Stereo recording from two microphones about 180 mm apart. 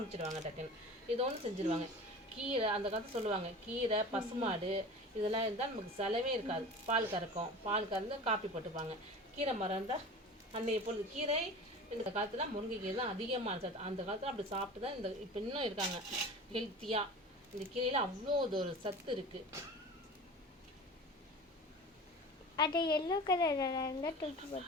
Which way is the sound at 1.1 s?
35° right (ahead or behind).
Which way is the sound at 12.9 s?
35° right (ahead or behind).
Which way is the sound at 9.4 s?
35° right (ahead or behind).